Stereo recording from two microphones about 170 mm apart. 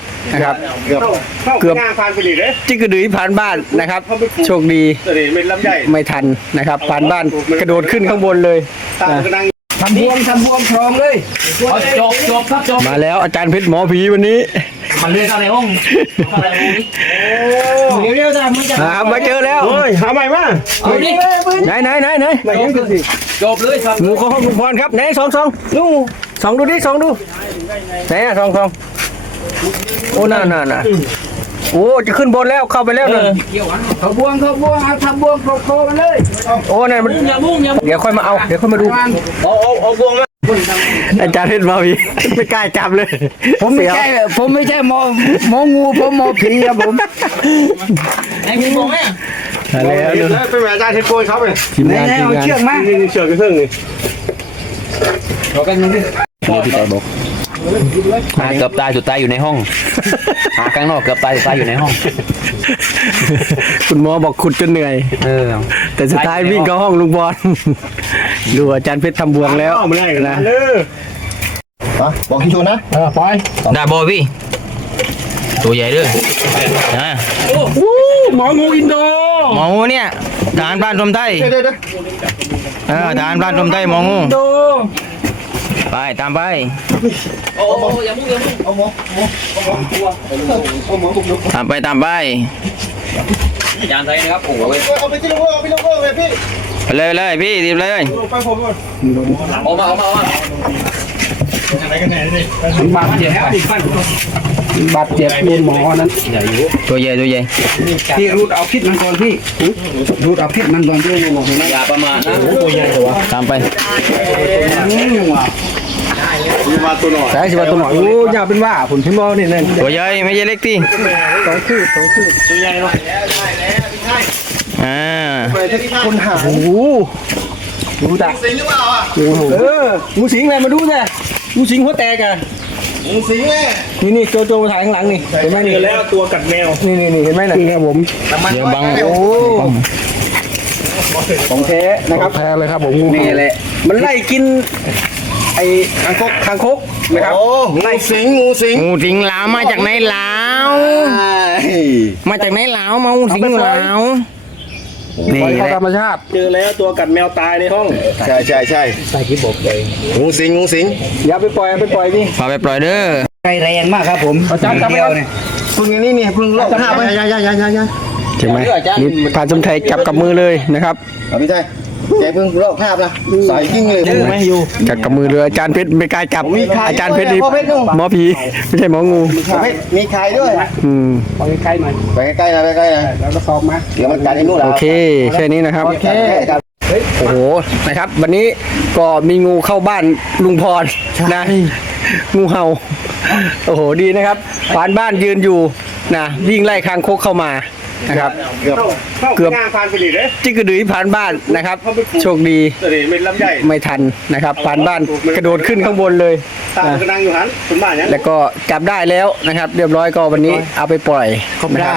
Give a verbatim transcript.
นะครับเกือบเกือบผ่านไปเลยที่กระดือผ่านบ้านนะครับโชคดีไม่ทันนะครับผ่านบ้านกระโดดขึ้นข้างบนเลยทำบวมทำบวมพร้อมเลยจบจบครับจบมาแล้วอาจารย์เพชรหมอผีวันนี้มันเรียนอะไรห้องเดี๋ยวเดี๋ยวจะมันจะครับมาเจอแล้วเฮ้ยหาใหม่มาไหนไหนไหนไหนจบเลยหมูของห้องลุงพรครับไหนสองสองดูสองดูดิสองดูไหนอะสองสองโอ้น่าน่าน่าโอ้จะขึ้นบนแล้วเข้าไปแล้วนะเขาบวงเขาบวงเอาทำบวงโคโค่เลยโอ้เนี่ยมันเดี๋ยวค่อยมาเอาเดี๋ยวค่อยมาดูเอาเอาเอาบวงมาอาจารย์เพชรมาพี่ไม่กล้าจับเลยผมไม่ใช่ผมไม่ใช่หมอหมองูผมหมอผีครับผมไอ้พี่บวงไหมอะไรแล้วเป็นอาจารย์เพชรโกยเขาไปทีมงานทีมงานเชือกมานี่เชือกกระเทืองนี่เรากันยังไงพี่ต่อบอกหาเกือบตายสุดตายอยู่ในห้องหาข้างนอกเกือบตายสุดตายอยู่ในห้องคุณหมอบอกขุดจนเหนื่อยเออแต่สุดท้ายวิ่งเข้าห้องลุงบอลดูอาจารย์เพชรทำบวงแล้วนะบอกคิวนะเออปล่อยได้บอพี่ตัวใหญ่ด้วยนะหมองูอินโดหมองูเนี่ยทหารพรานชมไทยเออทหารพรานชมไทยหมองูไปตามไปโอ้ยอย่ามุ่งอย่ามุ่งเอาหมอหมอเอาหมอตามไปตามไปยานไทยนะครับผมเอาไปเอาไปที่โลโก้เอาไปโลโก้เลยพี่เลยเลยพี่ดีเลยไปผมก่อนเอามาเอามาเอามาอะไรกันแน่นี่บาดเจ็บบาดเจ็บโดนหมอนั้นตัวใหญ่ตัวใหญ่พี่รูดเอาพิษมันก่อนพี่รูดเอาพิษมันก่อนด้วยหมออย่าประมาทนะตัวใหญ่ตัวตามไปใช่สิว่าตัวหน่อยโอ้ยาเป็นว่าผลพิมพ์บอลนี่นั่นตัวใหญ่ไม่ใช่เล็กที่สองคืบสองคืบตัวใหญ่เนาะอ่าคนหาโอ้โหดูจ้ะเอองูสิงอะไรมาดูจ้ะงูสิงหัวแตกอ่ะงูสิงแม่นี่นี่โจโจถ่ายข้างหลังนี่เห็นไหมนี่แล้วตัวกัดแมวนี่นี่นี่เห็นไหมน่ะนี่ครับผมเดี๋ยวบังโอ้ของแท้นะครับแท้เลยครับผมนี่แหละมันไล่กินไอ้คางคกคางคกนะครับไล่สิงงูสิงงูสิงหลาวมาจากไหนหลาวมาจากไหนหลาวมางูสิงหลาวนี่แหละธรรมชาติเจอแล้วตัวกัดแมวตายในห้องใช่ใช่ใช่ใส่คลิปบอกเลยงูสิงงูสิงอย่าไปปล่อยไปปล่อยพี่พาไปปล่อยเด้อใจแรงมากครับผมจับจับเดียวเนี่ยพึ่งอย่างนี้เนี่ยพึ่งรอบห้าไปยายายายายาใช่ไหมนี่พาชมไทยจับกับมือเลยนะครับพี่ชายใจพึ่งรอบห้านะสายกิ้งเลยไม่อยู่จับกับมือเลยอาจารย์เพชรไม่กล้าจับอาจารย์เพชรหมอผีไม่ใช่หมองูมีใครด้วยอืมไปใกล้ๆหน่อยไปใกล้ๆนะไปใกล้ๆนะแล้วก็ซ้อมมาเดี๋ยวมันการไอ้นู่นแล้วโอเคแค่นี้นะครับโอเคโอ้โหนะครับวันนี้ก็มีงูเข้าบ้านลุงพรนะงูเห่าโอ้โหดีนะครับผ่านบ้านยืนอยู่นะวิ่งไล่คางคกเข้ามานะครับเกือบเกือบที่กระดือผ่านบ้านนะครับโชคดีไม่ทันนะครับผ่านบ้านกระโดดขึ้นข้างบนเลยแล้วก็จับได้แล้วนะครับเรียบร้อยก็วันนี้เอาไปปล่อยนะครับ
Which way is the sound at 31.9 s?
10° left (ahead or behind).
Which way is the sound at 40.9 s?
5° left (ahead or behind).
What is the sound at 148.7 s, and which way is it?
Speech, 10° right (ahead or behind).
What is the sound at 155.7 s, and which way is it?
Speech, 25° left (ahead or behind).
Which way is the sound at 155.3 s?
Centre (ahead or behind).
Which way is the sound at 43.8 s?
15° left (ahead or behind).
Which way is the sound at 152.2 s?
15° right (ahead or behind).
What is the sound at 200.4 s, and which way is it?
Speech, centre (ahead or behind).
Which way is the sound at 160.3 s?
55° left (ahead or behind).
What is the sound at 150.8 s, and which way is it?
Speech, 55° left (ahead or behind).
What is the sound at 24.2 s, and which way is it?
Speech, 45° left (ahead or behind).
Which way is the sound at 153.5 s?
20° right (ahead or behind).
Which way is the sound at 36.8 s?
10° left (ahead or behind).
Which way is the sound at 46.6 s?
5° left (ahead or behind).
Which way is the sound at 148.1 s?
45° left (ahead or behind).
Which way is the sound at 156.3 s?
90° left.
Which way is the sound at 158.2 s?
60° left (ahead or behind).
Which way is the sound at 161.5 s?
35° left (ahead or behind).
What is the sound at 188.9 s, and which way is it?
Speech, centre (ahead or behind).